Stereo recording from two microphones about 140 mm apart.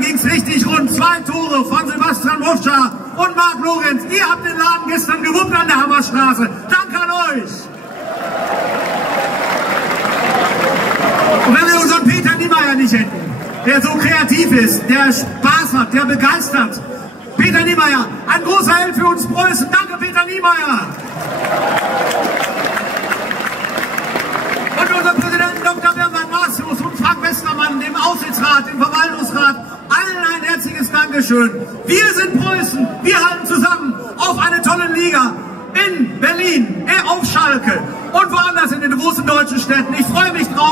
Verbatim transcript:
Ging es richtig rund. Zwei Tore von Sebastian Mofscha und Marc Lorenz. Ihr habt den Laden gestern gewuppt an der Hammerstraße. Danke an euch. Und wenn wir unseren Peter Niemeyer nicht hätten, der so kreativ ist, der Spaß hat, der begeistert. Peter Niemeyer, ein großer Held für uns Preußen. Danke, Peter Niemeyer. Und unser Präsident Doktor Bernhard Maßlos und Frank Westermann, dem Aufsichtsrat, dem Verwaltungsrat, allen ein herzliches Dankeschön. Wir sind Preußen, wir halten zusammen auf eine tolle Liga in Berlin, auf Schalke und woanders in den großen deutschen Städten. Ich freue mich drauf.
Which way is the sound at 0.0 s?
10° left (ahead or behind).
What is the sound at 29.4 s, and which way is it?
A man's voice, 15° left (ahead or behind).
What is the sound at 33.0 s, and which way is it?
A man's voice, 15° left (ahead or behind).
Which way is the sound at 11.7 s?
15° left (ahead or behind).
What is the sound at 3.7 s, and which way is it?
A man's voice, 15° left (ahead or behind).